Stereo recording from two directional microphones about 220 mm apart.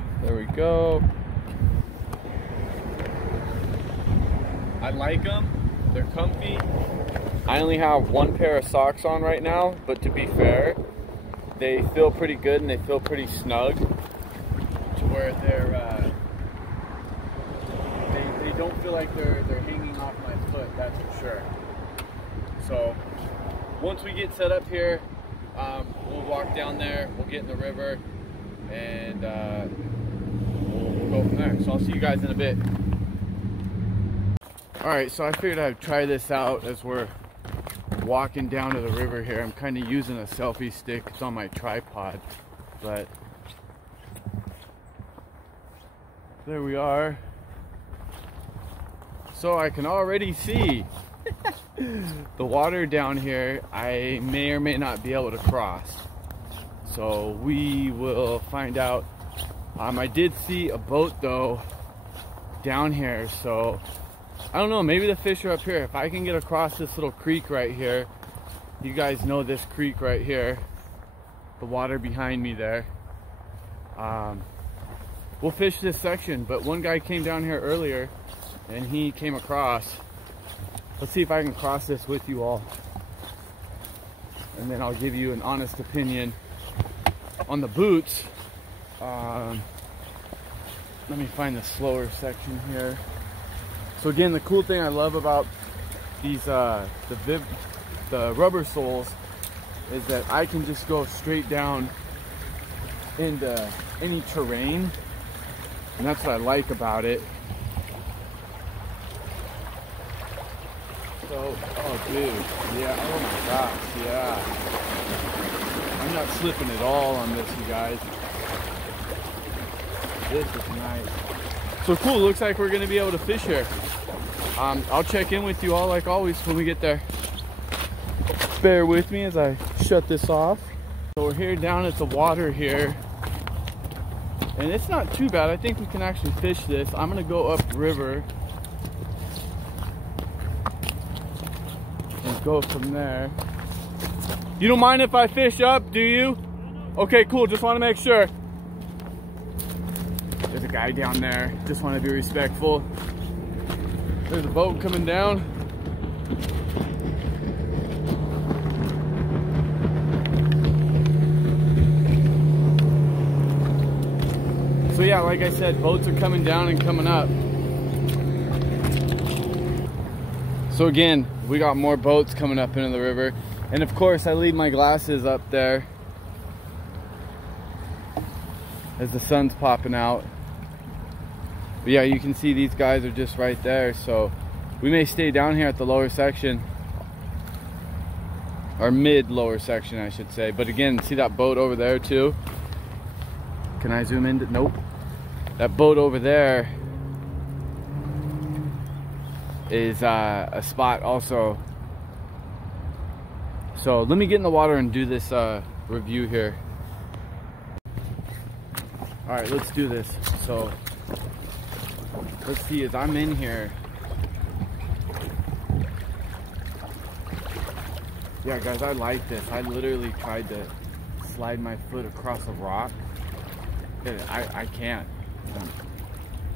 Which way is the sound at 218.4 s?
15° right (ahead or behind).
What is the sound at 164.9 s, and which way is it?
Speech, 10° right (ahead or behind).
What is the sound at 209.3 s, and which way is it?
Speech, 5° right (ahead or behind).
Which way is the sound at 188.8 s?
Centre (ahead or behind).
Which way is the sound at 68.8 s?
5° right (ahead or behind).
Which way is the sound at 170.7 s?
Centre (ahead or behind).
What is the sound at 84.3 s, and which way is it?
Speech, 15° right (ahead or behind).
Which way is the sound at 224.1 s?
10° right (ahead or behind).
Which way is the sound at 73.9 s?
10° right (ahead or behind).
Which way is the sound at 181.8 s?
Centre (ahead or behind).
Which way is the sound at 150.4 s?
15° right (ahead or behind).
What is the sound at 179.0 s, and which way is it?
Speech, 5° left (ahead or behind).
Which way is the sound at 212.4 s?
10° right (ahead or behind).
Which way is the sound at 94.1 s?
15° right (ahead or behind).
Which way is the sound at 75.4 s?
10° right (ahead or behind).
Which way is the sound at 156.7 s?
35° left (ahead or behind).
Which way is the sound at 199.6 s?
Centre (ahead or behind).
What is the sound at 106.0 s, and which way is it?
Speech, 10° right (ahead or behind).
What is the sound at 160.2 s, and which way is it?
Music, 10° right (ahead or behind).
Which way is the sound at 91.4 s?
5° right (ahead or behind).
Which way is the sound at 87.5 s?
Centre (ahead or behind).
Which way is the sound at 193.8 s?
10° right (ahead or behind).